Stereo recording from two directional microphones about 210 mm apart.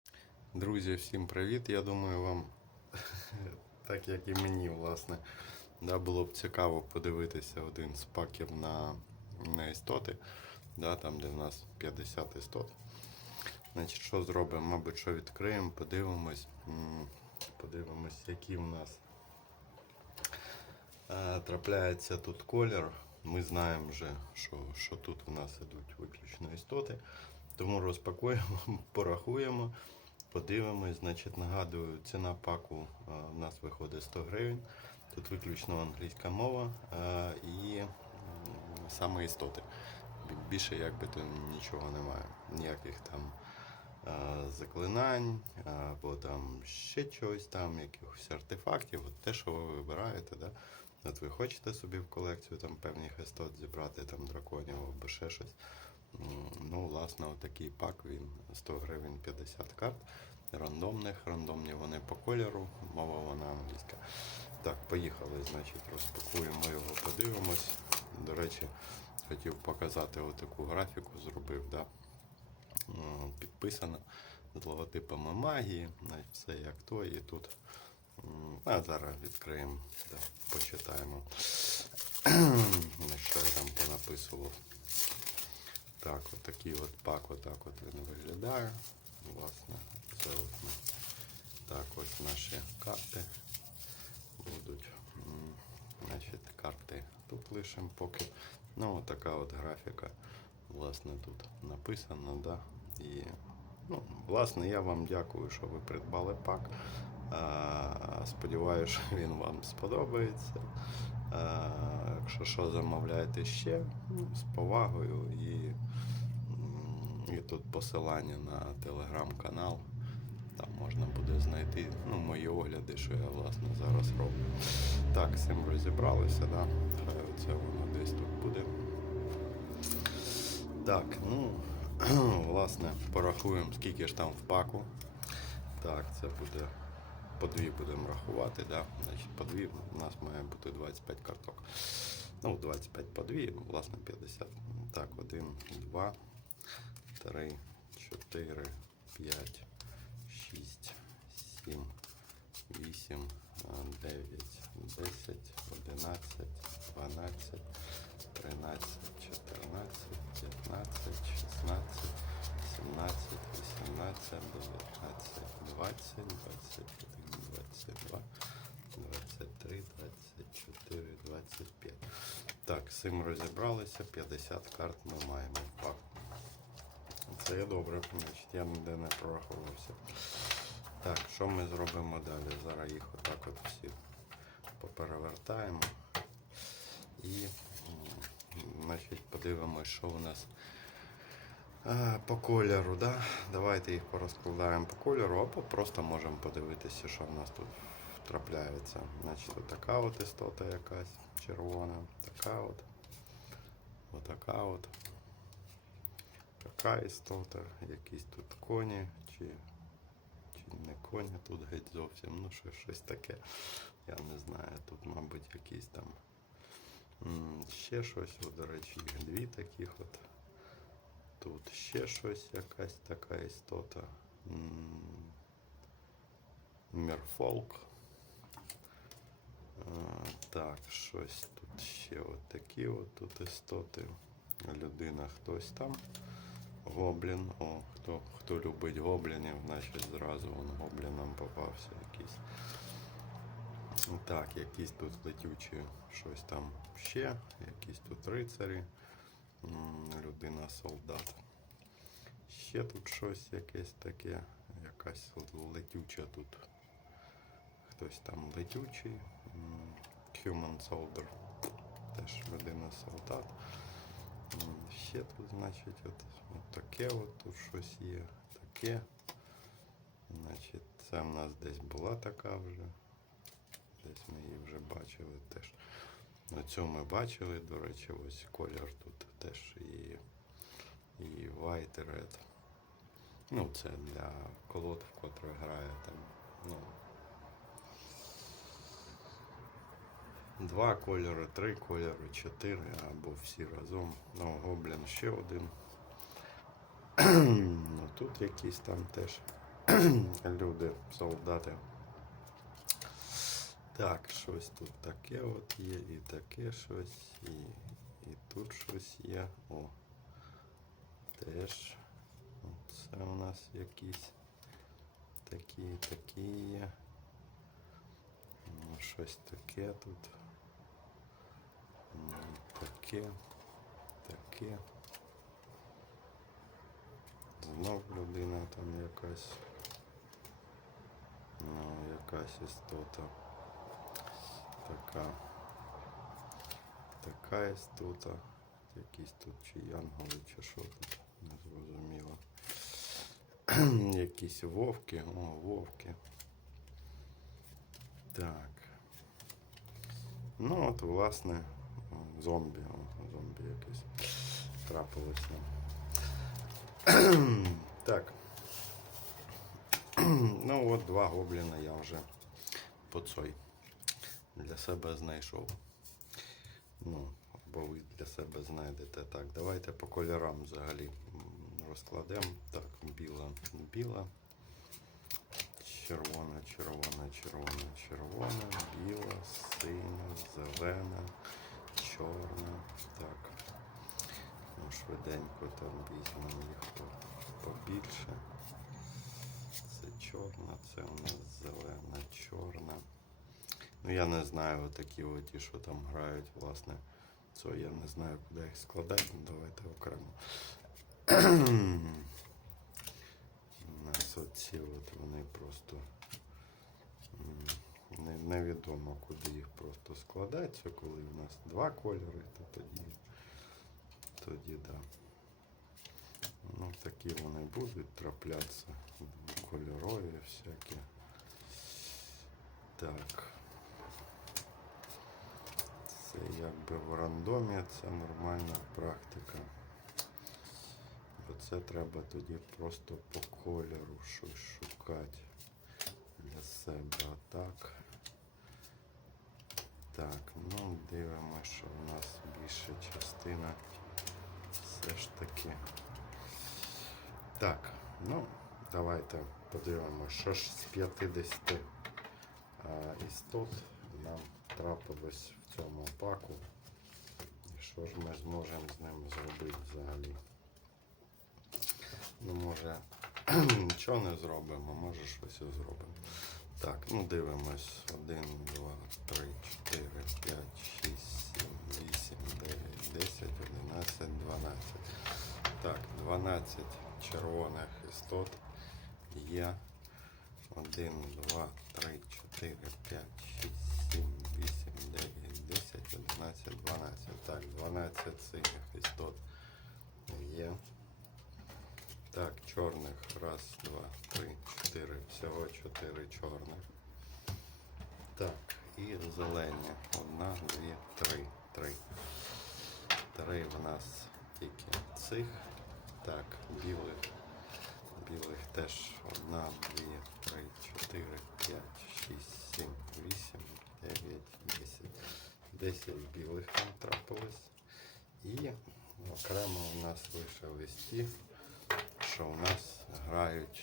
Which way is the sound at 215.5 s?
50° left (ahead or behind).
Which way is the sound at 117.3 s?
50° left (ahead or behind).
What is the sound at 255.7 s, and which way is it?
Speech, 50° left (ahead or behind).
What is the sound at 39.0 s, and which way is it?
Speech, 50° left (ahead or behind).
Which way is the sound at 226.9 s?
50° left (ahead or behind).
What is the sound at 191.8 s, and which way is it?
Speech, 50° left (ahead or behind).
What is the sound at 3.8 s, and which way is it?
Speech, 55° left (ahead or behind).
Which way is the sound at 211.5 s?
50° left (ahead or behind).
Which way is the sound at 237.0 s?
50° left (ahead or behind).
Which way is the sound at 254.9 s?
50° left (ahead or behind).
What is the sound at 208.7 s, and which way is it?
Speech, 50° left (ahead or behind).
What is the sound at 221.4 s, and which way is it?
Speech, 50° left (ahead or behind).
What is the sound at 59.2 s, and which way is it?
Speech, 50° left (ahead or behind).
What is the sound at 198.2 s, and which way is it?
Speech, 50° left (ahead or behind).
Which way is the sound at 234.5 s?
50° left (ahead or behind).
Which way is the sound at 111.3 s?
50° left (ahead or behind).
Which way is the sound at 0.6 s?
45° left (ahead or behind).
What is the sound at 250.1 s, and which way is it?
Speech, 50° left (ahead or behind).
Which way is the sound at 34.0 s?
45° left (ahead or behind).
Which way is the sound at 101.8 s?
45° left (ahead or behind).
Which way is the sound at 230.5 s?
50° left (ahead or behind).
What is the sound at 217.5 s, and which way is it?
Speech, 50° left (ahead or behind).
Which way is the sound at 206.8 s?
50° left (ahead or behind).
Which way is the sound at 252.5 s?
50° left (ahead or behind).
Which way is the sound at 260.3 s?
50° left (ahead or behind).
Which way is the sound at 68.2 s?
50° left (ahead or behind).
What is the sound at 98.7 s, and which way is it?
Speech, 50° left (ahead or behind).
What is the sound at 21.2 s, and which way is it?
Speech, 45° left (ahead or behind).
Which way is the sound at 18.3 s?
40° left (ahead or behind).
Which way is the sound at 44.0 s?
45° left (ahead or behind).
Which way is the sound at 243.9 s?
50° left (ahead or behind).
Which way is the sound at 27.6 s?
45° left (ahead or behind).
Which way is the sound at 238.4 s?
50° left (ahead or behind).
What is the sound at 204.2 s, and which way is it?
Speech, 50° left (ahead or behind).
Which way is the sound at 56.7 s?
50° left (ahead or behind).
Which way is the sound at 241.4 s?
50° left (ahead or behind).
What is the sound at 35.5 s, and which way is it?
Speech, 45° left (ahead or behind).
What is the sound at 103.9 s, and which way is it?
Speech, 50° left (ahead or behind).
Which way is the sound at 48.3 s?
50° left (ahead or behind).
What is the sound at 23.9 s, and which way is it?
Speech, 50° left (ahead or behind).